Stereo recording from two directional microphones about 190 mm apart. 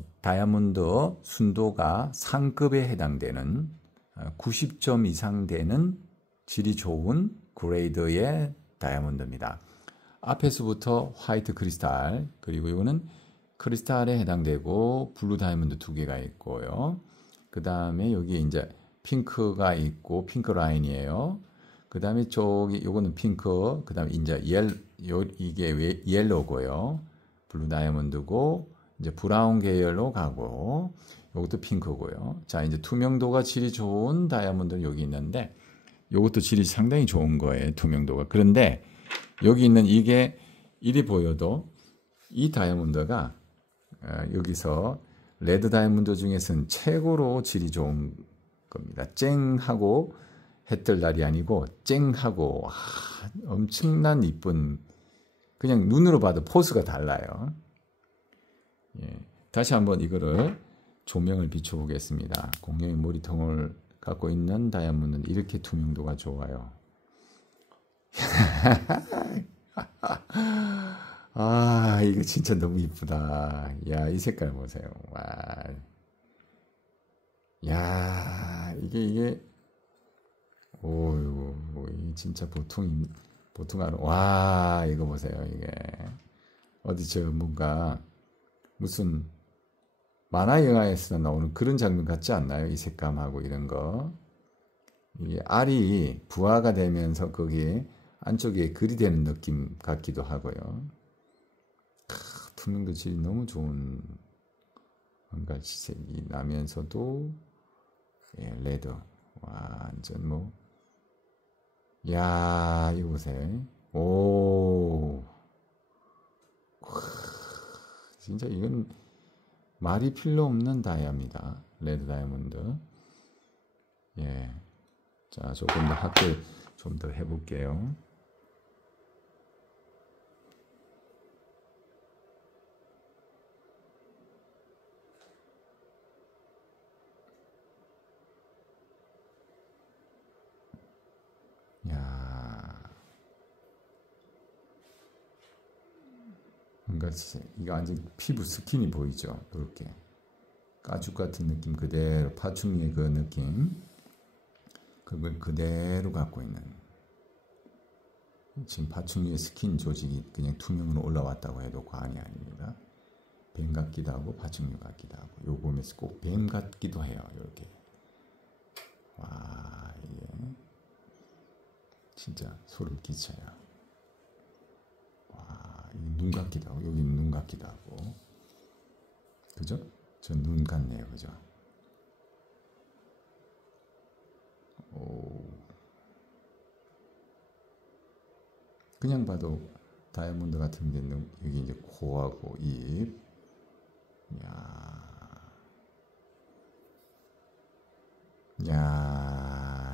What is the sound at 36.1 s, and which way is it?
A man's voice, 50° left (ahead or behind).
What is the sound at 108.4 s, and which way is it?
Speech, 20° left (ahead or behind).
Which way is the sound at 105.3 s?
20° left (ahead or behind).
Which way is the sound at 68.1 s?
20° left (ahead or behind).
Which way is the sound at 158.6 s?
20° left (ahead or behind).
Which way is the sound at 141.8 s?
15° left (ahead or behind).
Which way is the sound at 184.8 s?
25° left (ahead or behind).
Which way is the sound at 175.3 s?
20° left (ahead or behind).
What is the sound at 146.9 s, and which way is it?
Speech, 15° left (ahead or behind).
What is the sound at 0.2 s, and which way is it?
Speech, 15° left (ahead or behind).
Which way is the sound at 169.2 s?
25° left (ahead or behind).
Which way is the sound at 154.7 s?
20° left (ahead or behind).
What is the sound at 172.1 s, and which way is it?
Speech, 25° left (ahead or behind).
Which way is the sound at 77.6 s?
20° left (ahead or behind).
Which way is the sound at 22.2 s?
20° left (ahead or behind).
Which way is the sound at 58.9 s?
25° left (ahead or behind).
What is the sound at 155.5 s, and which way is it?
Speech, 20° left (ahead or behind).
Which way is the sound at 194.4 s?
20° left (ahead or behind).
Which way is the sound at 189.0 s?
20° left (ahead or behind).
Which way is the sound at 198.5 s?
20° left (ahead or behind).